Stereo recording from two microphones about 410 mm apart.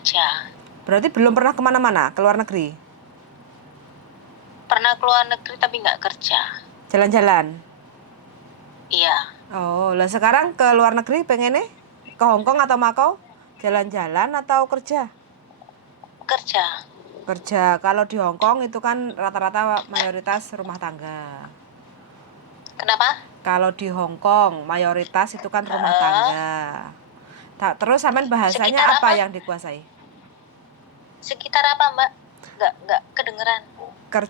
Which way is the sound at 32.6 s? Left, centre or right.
Left.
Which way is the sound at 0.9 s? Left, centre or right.
Right.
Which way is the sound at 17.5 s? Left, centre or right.
Right.